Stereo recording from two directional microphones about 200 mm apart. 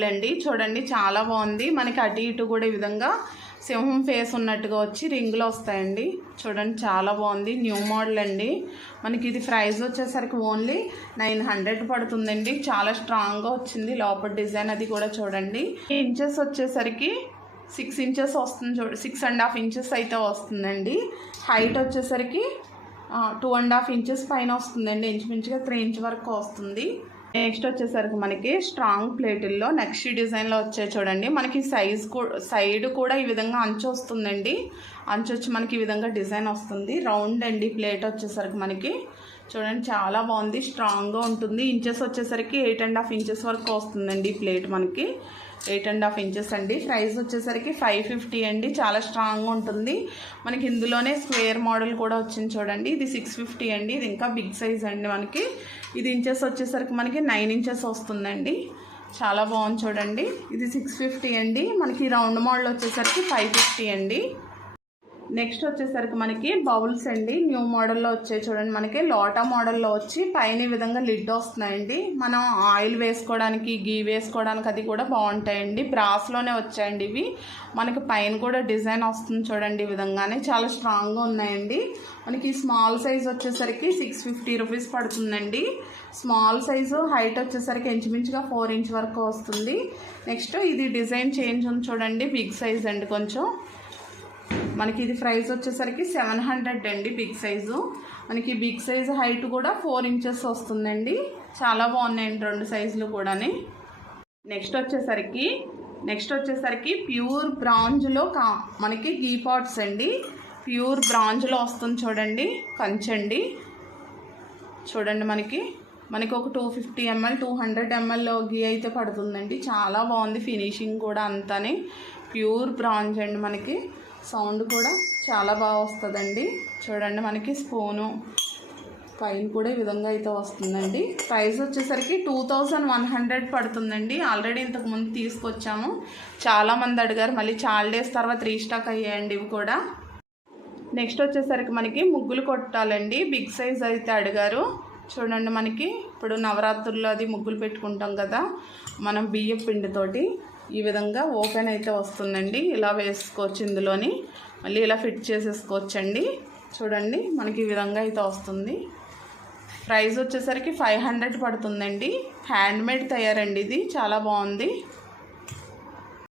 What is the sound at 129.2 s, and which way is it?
A woman's voice, 20° left (ahead or behind).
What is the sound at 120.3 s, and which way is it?
A woman's voice, centre (ahead or behind).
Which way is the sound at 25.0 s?
Centre (ahead or behind).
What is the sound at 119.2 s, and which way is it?
A woman's voice, 20° left (ahead or behind).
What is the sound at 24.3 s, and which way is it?
A woman's voice, 25° left (ahead or behind).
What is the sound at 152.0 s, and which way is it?
A woman's voice, centre (ahead or behind).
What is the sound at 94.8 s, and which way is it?
A woman's voice, 10° left (ahead or behind).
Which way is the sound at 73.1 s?
Centre (ahead or behind).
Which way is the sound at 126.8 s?
Centre (ahead or behind).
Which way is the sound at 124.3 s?
25° left (ahead or behind).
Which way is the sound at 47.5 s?
15° left (ahead or behind).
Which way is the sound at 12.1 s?
Centre (ahead or behind).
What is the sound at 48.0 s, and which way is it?
Speech, 5° right (ahead or behind).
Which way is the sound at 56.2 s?
15° left (ahead or behind).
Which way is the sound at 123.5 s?
15° left (ahead or behind).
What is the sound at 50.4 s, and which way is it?
Speech, 5° right (ahead or behind).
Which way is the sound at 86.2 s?
20° left (ahead or behind).